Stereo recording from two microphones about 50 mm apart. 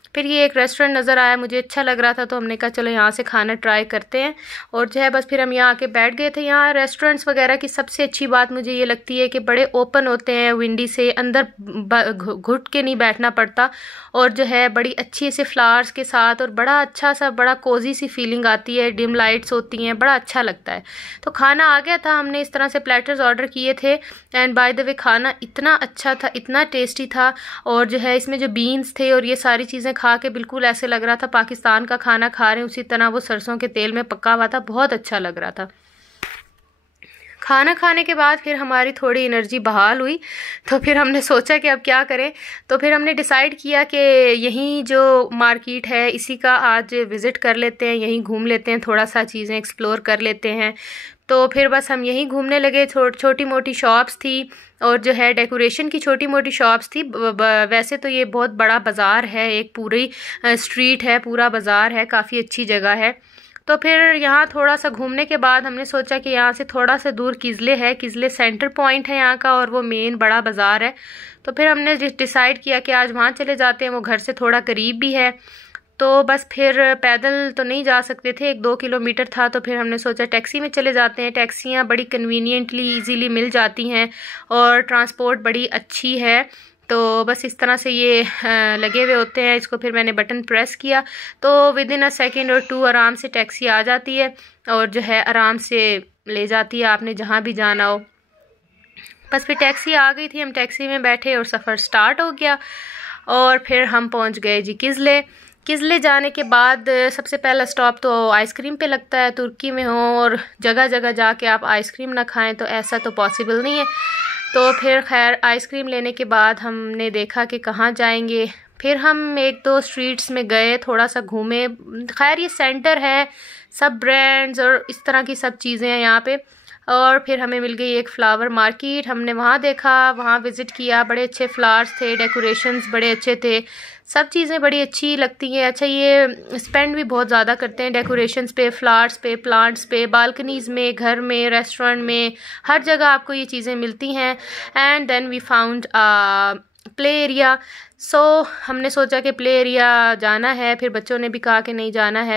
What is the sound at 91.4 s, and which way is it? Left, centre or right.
A woman's voice, right.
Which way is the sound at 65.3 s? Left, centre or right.
Right.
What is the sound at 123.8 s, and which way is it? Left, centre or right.
Speech, right.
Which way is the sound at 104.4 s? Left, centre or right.
Right.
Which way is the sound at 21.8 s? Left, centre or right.
Centre.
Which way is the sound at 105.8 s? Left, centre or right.
Left.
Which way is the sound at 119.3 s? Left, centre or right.
Right.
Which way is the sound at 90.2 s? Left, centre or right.
Right.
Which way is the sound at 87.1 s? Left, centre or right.
Right.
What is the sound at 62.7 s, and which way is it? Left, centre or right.
A woman's voice, right.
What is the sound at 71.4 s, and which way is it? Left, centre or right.
A woman's voice, right.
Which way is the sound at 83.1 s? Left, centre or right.
Right.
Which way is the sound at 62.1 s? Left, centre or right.
Right.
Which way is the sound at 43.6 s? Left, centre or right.
Centre.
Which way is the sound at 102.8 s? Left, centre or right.
Right.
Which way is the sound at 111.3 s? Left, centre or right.
Centre.